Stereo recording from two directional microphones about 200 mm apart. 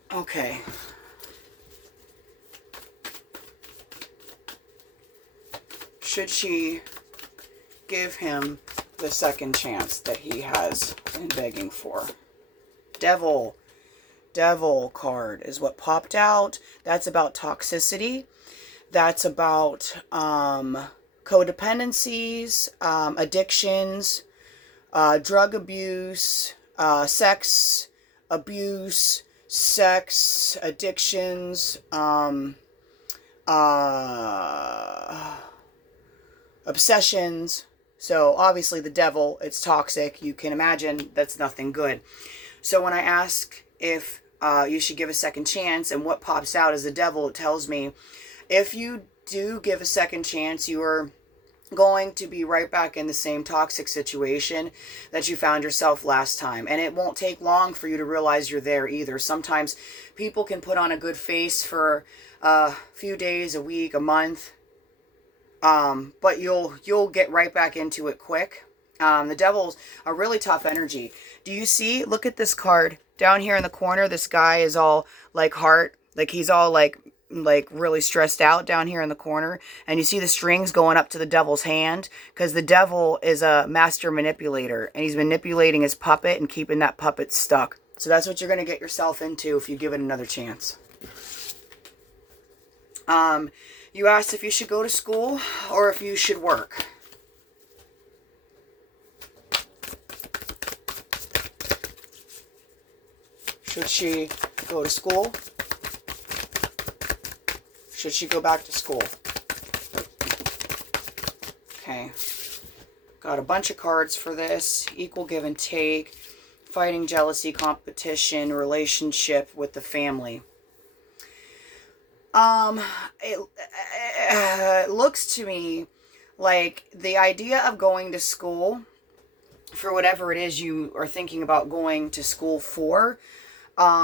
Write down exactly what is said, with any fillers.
Okay. Should she give him the second chance that he has been begging for? Devil. Devil card is what popped out. That's about toxicity. That's about um, codependencies, um, addictions, uh, drug abuse, uh, sex abuse, sex addictions, um, uh, obsessions. So obviously the devil, it's toxic. You can imagine that's nothing good. So when I ask if uh, you should give a second chance and what pops out as the devil, it tells me if you do give a second chance, you are going to be right back in the same toxic situation that you found yourself last time. And it won't take long for you to realize you're there either. Sometimes people can put on a good face for a few days, a week, a month. Um, but you'll you'll get right back into it quick. Um, the devil's a really tough energy. Do you see? Look at this card. Down here in the corner, this guy is all like heart. Like he's all like... like really stressed out down here in the corner, and you see the strings going up to the devil's hand, because the devil is a master manipulator, and he's manipulating his puppet and keeping that puppet stuck. So that's what you're going to get yourself into if you give it another chance. Um, you asked if you should go to school or if you should work. Should she go to school? Should she go back to school? Okay. Got a bunch of cards for this. Equal give and take. Fighting, jealousy, competition, relationship with the family. Um, it, it looks to me like the idea of going to school, for whatever it is you are thinking about going to school for, um,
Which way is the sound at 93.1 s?
5° left (ahead or behind).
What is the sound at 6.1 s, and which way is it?
Speech, 10° left (ahead or behind).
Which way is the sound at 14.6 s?
25° left (ahead or behind).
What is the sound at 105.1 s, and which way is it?
Typewriter, 45° left (ahead or behind).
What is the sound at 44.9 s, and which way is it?
Speech, 10° left (ahead or behind).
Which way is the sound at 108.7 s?
40° left (ahead or behind).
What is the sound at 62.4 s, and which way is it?
Speech, 5° left (ahead or behind).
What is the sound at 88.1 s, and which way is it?
Speech, 20° left (ahead or behind).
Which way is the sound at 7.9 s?
10° left (ahead or behind).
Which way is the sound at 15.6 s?
10° left (ahead or behind).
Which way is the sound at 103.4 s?
40° left (ahead or behind).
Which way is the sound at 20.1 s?
10° left (ahead or behind).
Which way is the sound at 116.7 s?
15° left (ahead or behind).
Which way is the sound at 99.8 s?
45° left (ahead or behind).